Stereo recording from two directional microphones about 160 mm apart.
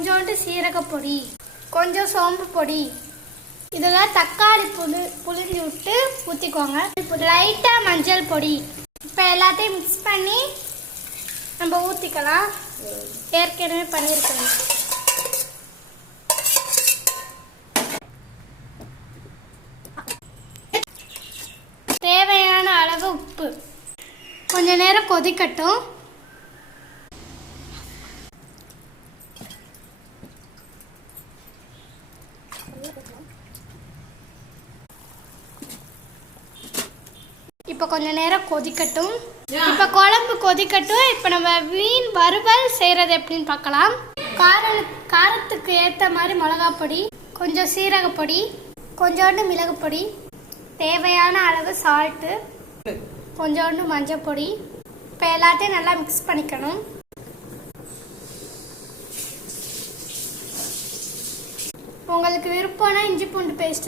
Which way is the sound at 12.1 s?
10° right (ahead or behind).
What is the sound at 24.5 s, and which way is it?
A woman's voice, centre (ahead or behind).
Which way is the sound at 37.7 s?
5° right (ahead or behind).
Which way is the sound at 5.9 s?
15° right (ahead or behind).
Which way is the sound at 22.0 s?
10° right (ahead or behind).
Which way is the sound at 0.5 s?
10° right (ahead or behind).